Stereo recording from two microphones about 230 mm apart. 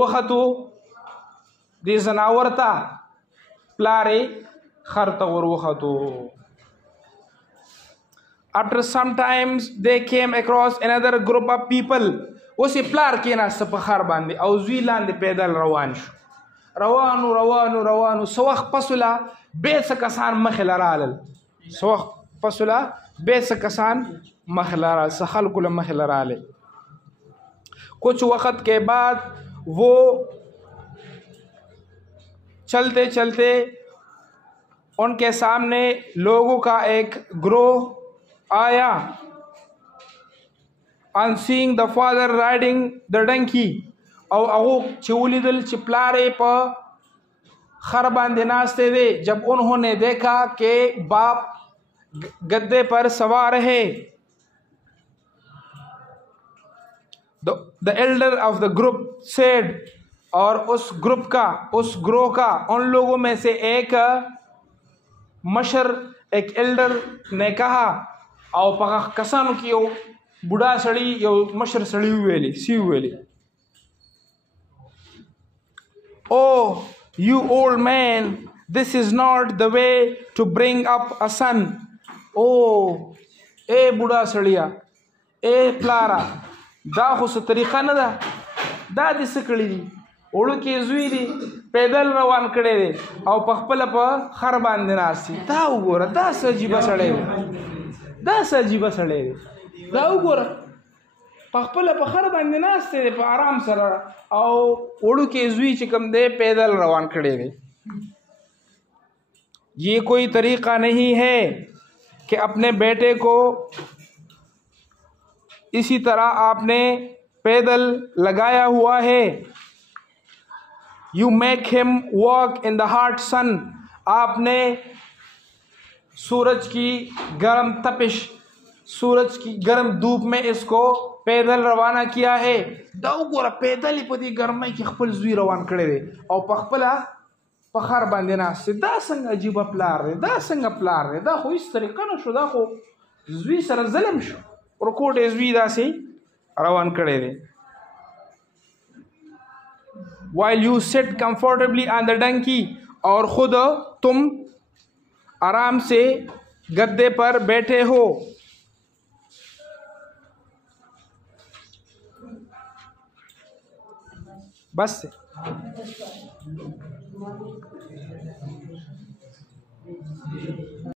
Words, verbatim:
وختو دې زناور ته پلارې خر ته ور وختو. After some times they came across another group of people. اوسې پلار کېناسته په خر باندې او زوی لاندې پیدل روان شو. روانو روانو روانو څه وخت پس وله بیا څه کسان مخې له رالل. څه وخت پس وله بیا څه کسان مخې له رالل څه خلکو له مخې له رالل. कुछ वक्त के बाद वो चलते चलते उनके सामने लोगों का एक ग्रोह आया. On seeing the father riding the donkey, او هغه چې ولیدل چې پلار یې په خر باندې ناسته دی. जब उन्होंने देखा कि बाप गद्दे पर सवार है, The, the elder of the group said, और उस ग्रुप का उस ग्रोह का उन लोगों में से एक मशर एक एल्डर ने कहा, और पका कसानों की यो बुढ़ा सड़ी यो मशर सड़ी हुई सी हुई Oh, you old man, this is not the way to bring up a son. Oh, ए बुढ़ा सड़िया ए प्लारा دا خو څه طریقه نه ده. دا دې څه کړي دي؟ وړوکی زوی دی پیدل روان کړی دی او په خپله په خر باندې ناست دی. دا وګوره دا څه عجیبه سړی دی. دا څه عجیبه سړی دی. دا وګوره په خپله په خر باندې ناست دی په آرام سره او وړوکی زوی چې کوم دی پیدل روان کړی دی. یہ کوئی طریقہ نہیں ہے کہ اپنے بیٹے کو इसी तरह आपने पैदल लगाया हुआ है. You make him walk in the hot sun. आपने सूरज की गर्म तपिश सूरज की गर्म धूप में इसको पैदल रवाना किया है. دا وګوره پیدل په دې ګرمۍ کې خپل زوی روان کړی دی او په خپله په خر باندې ناست دی. دا څنګه عجیبه پلار دی. دا څنګه پلار دی. دا خو هېڅ طریقه نه شو. دا خو زوی سره ظلم شو. ورکوټ یې زوی داسې روان کړی دی. While you sit comfortably on the donkey, और खुद तुम आराम से गद्दे पर बैठे हो. बस से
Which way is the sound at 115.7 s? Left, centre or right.
Centre.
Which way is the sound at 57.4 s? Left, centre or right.
Centre.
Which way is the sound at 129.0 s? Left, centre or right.
Centre.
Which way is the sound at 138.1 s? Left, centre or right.
Centre.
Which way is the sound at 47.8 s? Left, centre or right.
Centre.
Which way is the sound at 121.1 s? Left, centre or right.
Centre.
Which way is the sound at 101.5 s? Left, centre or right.
Left.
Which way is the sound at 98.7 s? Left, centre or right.
Left.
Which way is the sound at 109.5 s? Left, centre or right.
Centre.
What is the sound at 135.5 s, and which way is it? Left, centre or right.
A man's voice, centre.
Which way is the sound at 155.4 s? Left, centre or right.
Centre.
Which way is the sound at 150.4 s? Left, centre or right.
Centre.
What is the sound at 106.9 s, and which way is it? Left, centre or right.
Speech, centre.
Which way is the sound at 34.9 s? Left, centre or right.
Centre.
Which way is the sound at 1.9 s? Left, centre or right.
Centre.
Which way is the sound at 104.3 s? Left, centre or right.
Left.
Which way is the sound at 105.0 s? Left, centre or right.
Centre.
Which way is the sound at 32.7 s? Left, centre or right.
Centre.